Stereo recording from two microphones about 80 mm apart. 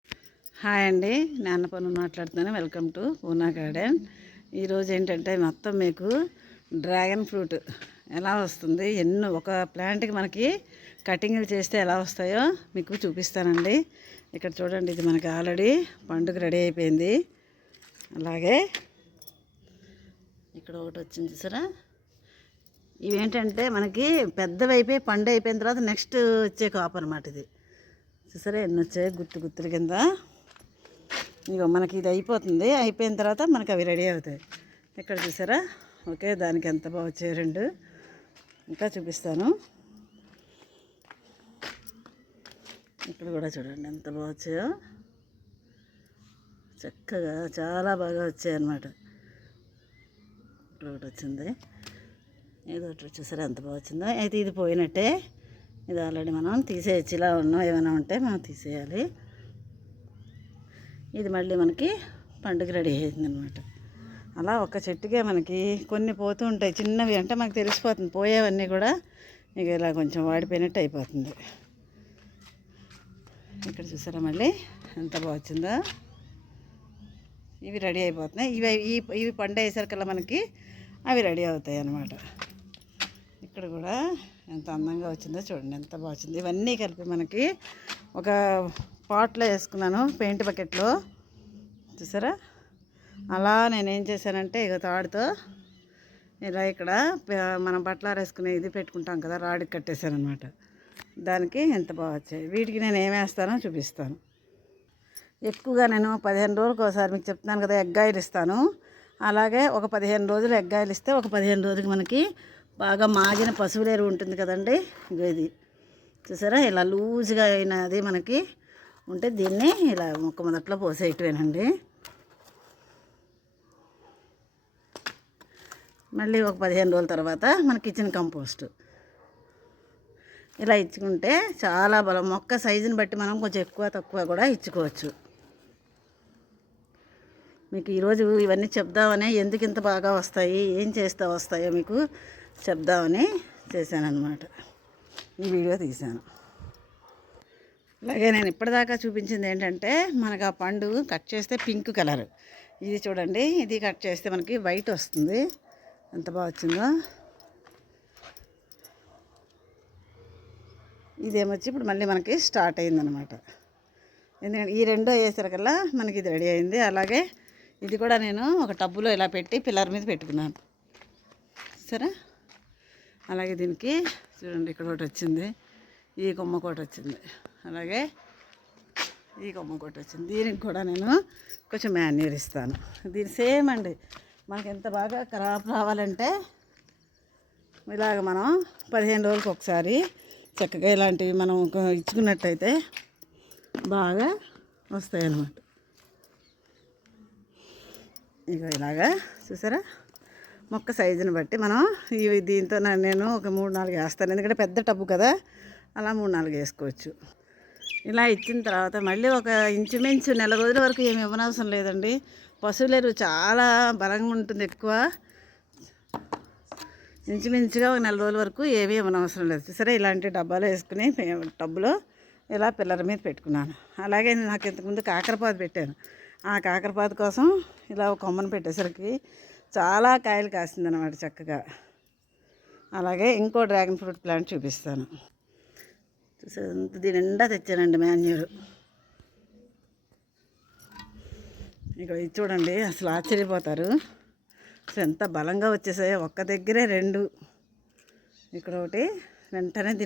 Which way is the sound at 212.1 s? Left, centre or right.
Left.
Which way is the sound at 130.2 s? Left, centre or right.
Right.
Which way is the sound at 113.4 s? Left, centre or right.
Right.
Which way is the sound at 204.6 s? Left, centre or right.
Right.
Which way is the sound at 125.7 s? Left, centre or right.
Right.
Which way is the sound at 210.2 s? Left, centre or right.
Centre.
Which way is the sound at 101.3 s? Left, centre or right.
Right.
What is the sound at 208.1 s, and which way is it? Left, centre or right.
Speech, centre.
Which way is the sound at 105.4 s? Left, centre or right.
Centre.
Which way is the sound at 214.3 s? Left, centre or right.
Centre.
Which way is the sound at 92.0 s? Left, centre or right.
Centre.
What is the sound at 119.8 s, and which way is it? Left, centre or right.
Speech, right.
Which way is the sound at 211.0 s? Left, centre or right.
Left.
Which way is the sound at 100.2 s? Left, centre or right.
Centre.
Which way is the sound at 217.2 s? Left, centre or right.
Right.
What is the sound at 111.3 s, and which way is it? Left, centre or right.
Speech, right.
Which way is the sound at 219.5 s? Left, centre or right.
Right.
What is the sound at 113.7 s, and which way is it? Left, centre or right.
Speech, right.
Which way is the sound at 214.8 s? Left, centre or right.
Centre.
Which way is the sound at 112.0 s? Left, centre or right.
Right.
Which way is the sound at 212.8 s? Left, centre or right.
Left.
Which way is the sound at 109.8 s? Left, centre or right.
Right.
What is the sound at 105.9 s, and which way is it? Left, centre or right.
Speech, right.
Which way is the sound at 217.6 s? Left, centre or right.
Centre.